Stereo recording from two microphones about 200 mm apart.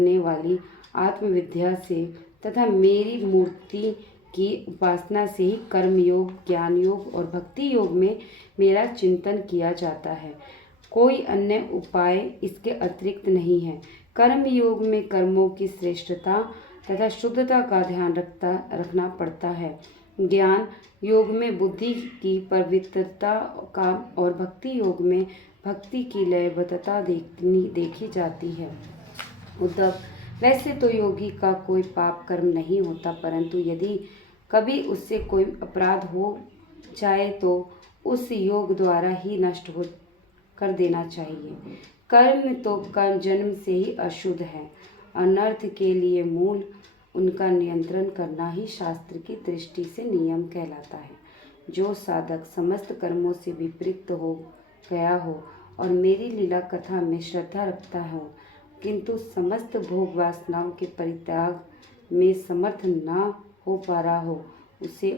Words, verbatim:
करने वाली आत्मविद्या से तथा मेरी मूर्ति की उपासना से ही कर्म योग, ज्ञान योग और भक्ति योग में मेरा चिंतन किया जाता है। कोई अन्य उपाय इसके अतिरिक्त नहीं है। कर्म योग में कर्मों की श्रेष्ठता तथा शुद्धता का ध्यान रखता रखना पड़ता है। ज्ञान योग में बुद्धि की पवित्रता का और भक्ति योग में भक्ति की लयबद्धता देखनी देखी जाती है। उद्धव, वैसे तो योगी का कोई पाप कर्म नहीं होता, परंतु यदि कभी उससे कोई अपराध हो जाए तो उस योग द्वारा ही नष्ट हो कर देना चाहिए। कर्म तो कर्म जन्म से ही अशुद्ध है। अनर्थ के लिए मूल उनका नियंत्रण करना ही शास्त्र की दृष्टि से नियम कहलाता है। जो साधक समस्त कर्मों से विपरीत हो गया हो और मेरी लीला कथा में श्रद्धा रखता हो, किंतु समस्त भोग वासनाओं के परित्याग में समर्थ न हो पा रहा हो, उसे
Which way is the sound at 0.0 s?
50° left (ahead or behind).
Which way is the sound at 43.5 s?
45° left (ahead or behind).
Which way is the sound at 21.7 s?
50° left (ahead or behind).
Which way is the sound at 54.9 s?
45° left (ahead or behind).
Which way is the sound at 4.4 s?
55° left (ahead or behind).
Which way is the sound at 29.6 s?
55° left (ahead or behind).